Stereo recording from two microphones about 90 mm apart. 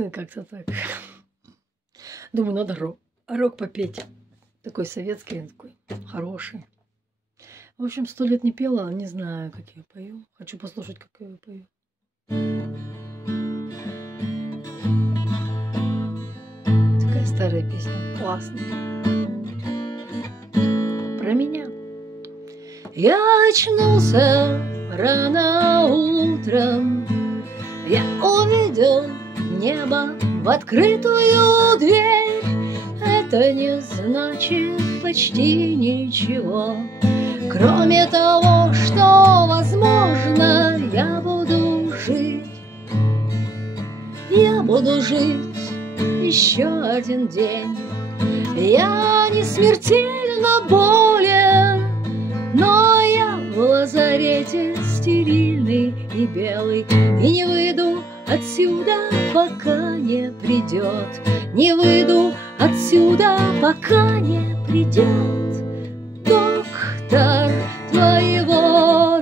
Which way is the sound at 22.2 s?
35° right (ahead or behind).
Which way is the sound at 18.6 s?
30° left (ahead or behind).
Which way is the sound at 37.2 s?
30° right (ahead or behind).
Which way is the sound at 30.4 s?
30° right (ahead or behind).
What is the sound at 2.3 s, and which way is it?
Speech, 20° right (ahead or behind).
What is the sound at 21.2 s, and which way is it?
Music, 20° right (ahead or behind).